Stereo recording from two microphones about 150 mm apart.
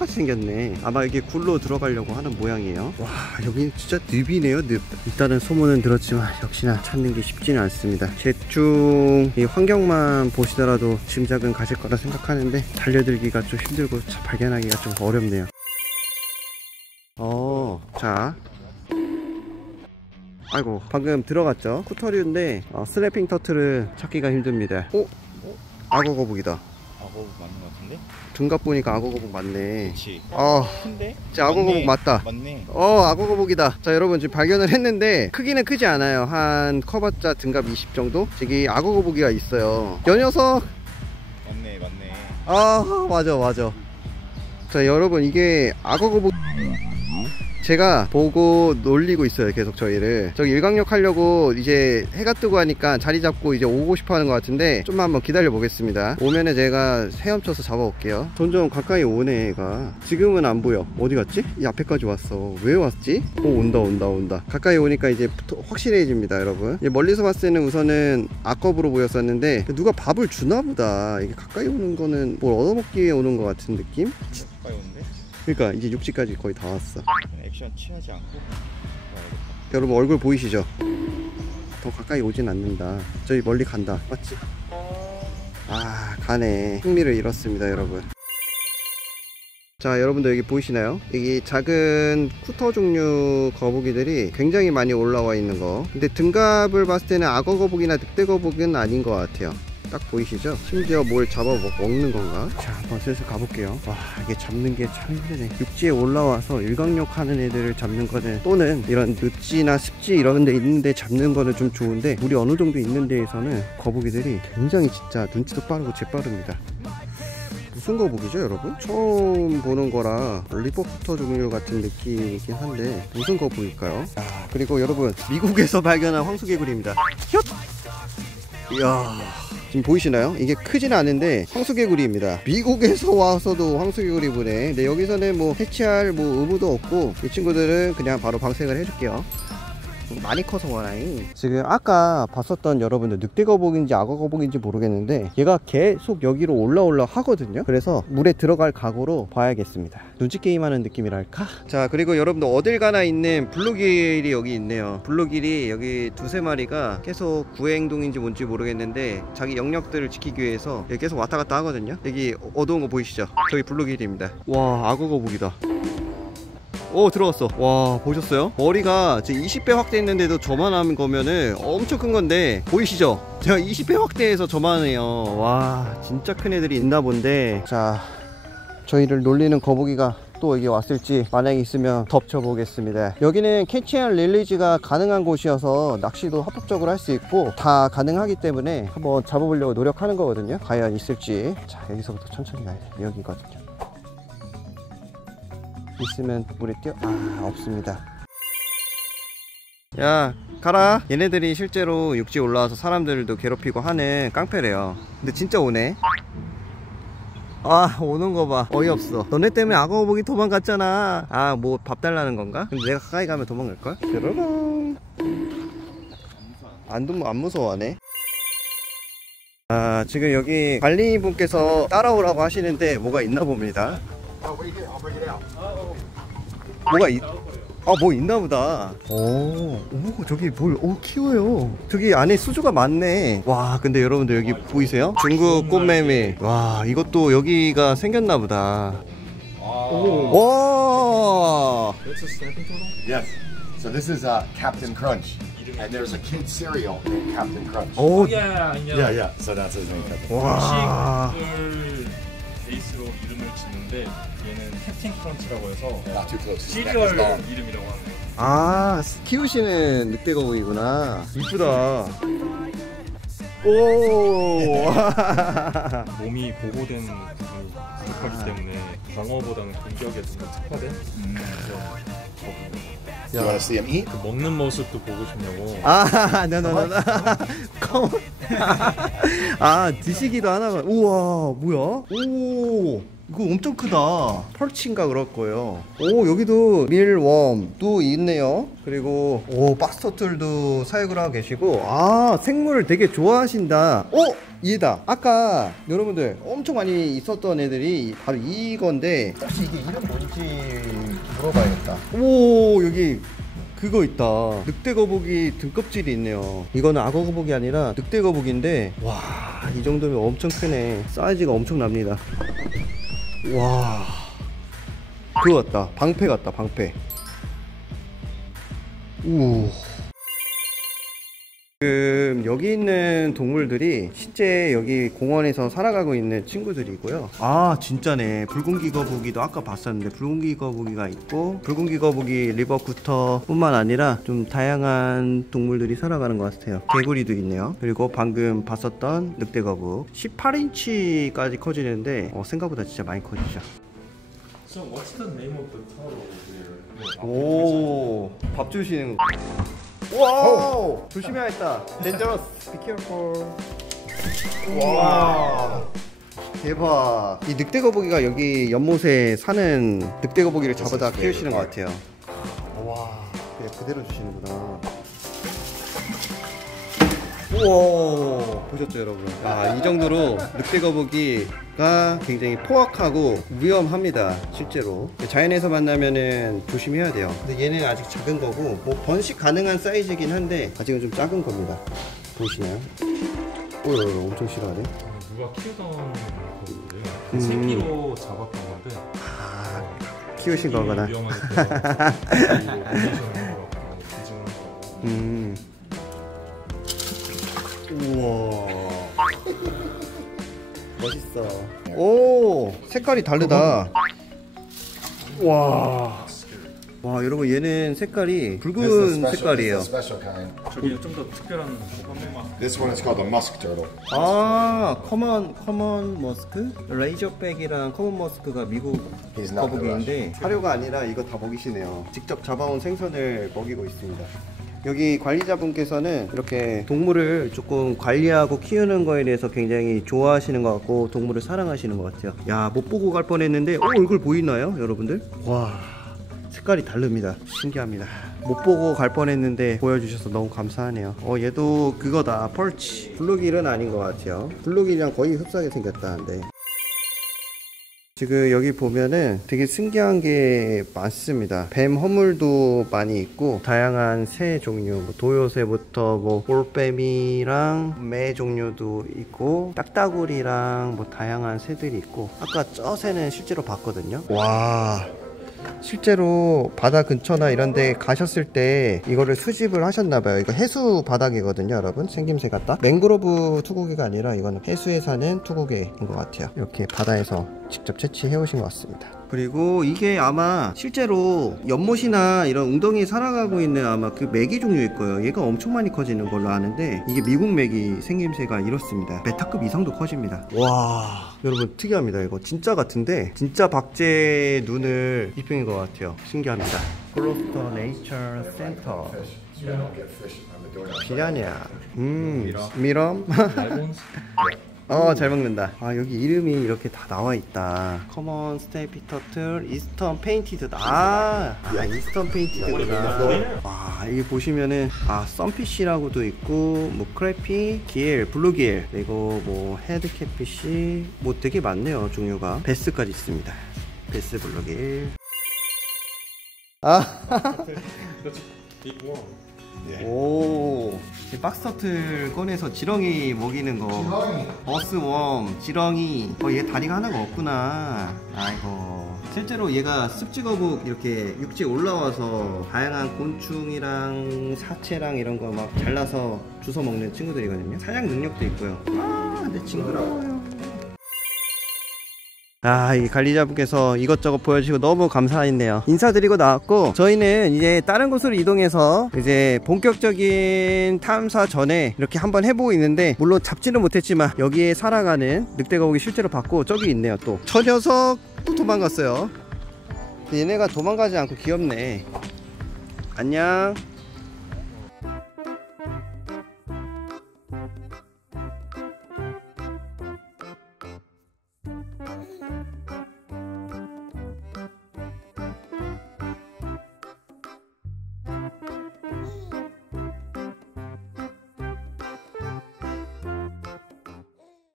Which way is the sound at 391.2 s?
25° left (ahead or behind).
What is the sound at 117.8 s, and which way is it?
Speech, 15° right (ahead or behind).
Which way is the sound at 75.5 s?
5° right (ahead or behind).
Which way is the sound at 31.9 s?
5° right (ahead or behind).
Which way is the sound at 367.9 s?
15° left (ahead or behind).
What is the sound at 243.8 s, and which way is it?
Speech, 20° left (ahead or behind).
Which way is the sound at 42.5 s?
Centre (ahead or behind).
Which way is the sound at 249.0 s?
45° right (ahead or behind).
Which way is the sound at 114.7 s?
30° left (ahead or behind).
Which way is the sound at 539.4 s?
25° left (ahead or behind).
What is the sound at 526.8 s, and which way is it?
Speech, 5° left (ahead or behind).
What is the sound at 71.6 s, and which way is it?
Speech, centre (ahead or behind).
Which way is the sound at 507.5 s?
10° right (ahead or behind).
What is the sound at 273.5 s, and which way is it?
Speech, 55° right (ahead or behind).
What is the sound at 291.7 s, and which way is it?
Speech, centre (ahead or behind).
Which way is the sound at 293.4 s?
15° right (ahead or behind).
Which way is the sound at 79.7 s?
Centre (ahead or behind).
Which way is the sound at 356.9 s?
15° left (ahead or behind).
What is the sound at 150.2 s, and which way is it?
Speech, 5° right (ahead or behind).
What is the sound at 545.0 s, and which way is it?
Speech, 5° left (ahead or behind).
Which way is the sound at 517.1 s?
5° right (ahead or behind).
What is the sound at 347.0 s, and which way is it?
Speech, centre (ahead or behind).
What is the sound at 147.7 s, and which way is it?
Speech, 25° left (ahead or behind).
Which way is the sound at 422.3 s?
5° left (ahead or behind).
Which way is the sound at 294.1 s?
5° left (ahead or behind).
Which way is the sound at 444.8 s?
25° right (ahead or behind).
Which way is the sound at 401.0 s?
Centre (ahead or behind).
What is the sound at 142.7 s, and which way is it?
Speech, centre (ahead or behind).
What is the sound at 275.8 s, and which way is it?
Speech, 15° right (ahead or behind).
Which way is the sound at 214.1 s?
10° left (ahead or behind).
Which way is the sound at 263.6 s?
Centre (ahead or behind).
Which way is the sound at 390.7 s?
5° left (ahead or behind).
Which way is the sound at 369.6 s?
35° left (ahead or behind).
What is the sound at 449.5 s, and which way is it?
Speech, 15° right (ahead or behind).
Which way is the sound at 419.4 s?
30° right (ahead or behind).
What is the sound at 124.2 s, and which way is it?
Speech, 10° left (ahead or behind).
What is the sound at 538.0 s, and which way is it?
Speech, centre (ahead or behind).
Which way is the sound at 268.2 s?
90° left.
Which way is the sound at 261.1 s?
Centre (ahead or behind).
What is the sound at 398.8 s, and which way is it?
Music, centre (ahead or behind).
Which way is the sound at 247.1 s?
Centre (ahead or behind).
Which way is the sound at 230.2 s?
20° left (ahead or behind).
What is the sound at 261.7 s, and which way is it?
Music, 5° left (ahead or behind).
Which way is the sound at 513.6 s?
10° right (ahead or behind).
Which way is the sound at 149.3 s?
10° left (ahead or behind).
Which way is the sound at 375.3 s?
40° left (ahead or behind).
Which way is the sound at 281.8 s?
10° left (ahead or behind).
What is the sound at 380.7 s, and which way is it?
Speech, 40° left (ahead or behind).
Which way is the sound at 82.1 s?
5° right (ahead or behind).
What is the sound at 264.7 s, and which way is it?
Speech, centre (ahead or behind).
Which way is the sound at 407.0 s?
Centre (ahead or behind).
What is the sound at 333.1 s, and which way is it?
Speech, 5° left (ahead or behind).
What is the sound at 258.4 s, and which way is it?
Speech, 20° left (ahead or behind).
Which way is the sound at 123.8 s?
10° right (ahead or behind).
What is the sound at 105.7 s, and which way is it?
Speech, 15° left (ahead or behind).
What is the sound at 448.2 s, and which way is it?
Speech, 20° right (ahead or behind).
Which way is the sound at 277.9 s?
15° left (ahead or behind).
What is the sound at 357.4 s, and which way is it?
Speech, centre (ahead or behind).